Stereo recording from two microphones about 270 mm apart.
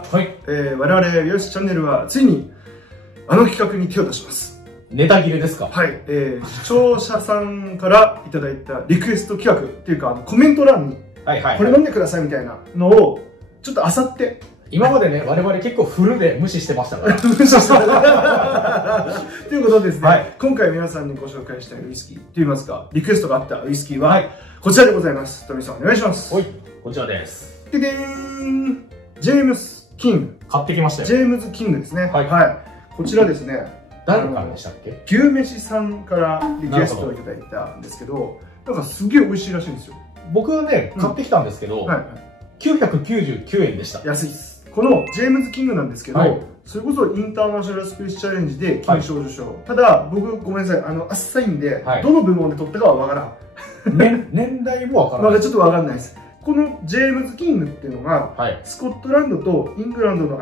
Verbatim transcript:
はい。えー、我々美容師チャンネルはついにあの企画に手を出します。ネタ切れですか？はい。えー、視聴者さんからいただいたリクエスト企画っていうか、あのコメント欄に、はいはい、これ飲んでくださいみたいなのをちょっと漁って、今までね、我々結構フルで無視してましたから。無視してた。ということですね、はい、今回皆さんにご紹介したいウイスキーといいますか、リクエストがあったウイスキーは、はい、こちらでございます。トミさんお願いします。はい、こちらです。ででーん。ジェームス・キング。買ってきましたよ。ジェームズ・キングですね。はい。はい、こちらですね。誰からでしたっけ？牛飯さんからリクエストをいただいたんですけど、なんかすげえ美味しいらしいんですよ。僕はね、買ってきたんですけど、きゅうひゃくきゅうじゅうきゅうえんでした。安いです。このジェームズ・キングなんですけど、はい、それこそインターナショナルスペースチャレンジで金賞受賞、はい、ただ僕ごめんなさい、あのあっさいんで、はい、どの部門で取ったかは分からん。ね、年代も分からない。まだちょっと分かんないです。このジェームズ・キングっていうのが、はい、スコットランドとイングランドの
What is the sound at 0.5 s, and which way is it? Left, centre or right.
A man's voice, centre.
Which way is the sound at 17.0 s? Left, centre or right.
Centre.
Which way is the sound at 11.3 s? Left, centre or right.
Centre.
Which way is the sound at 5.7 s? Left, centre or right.
Centre.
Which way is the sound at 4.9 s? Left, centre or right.
Centre.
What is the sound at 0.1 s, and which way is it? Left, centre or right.
Speech, centre.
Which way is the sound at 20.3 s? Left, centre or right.
Centre.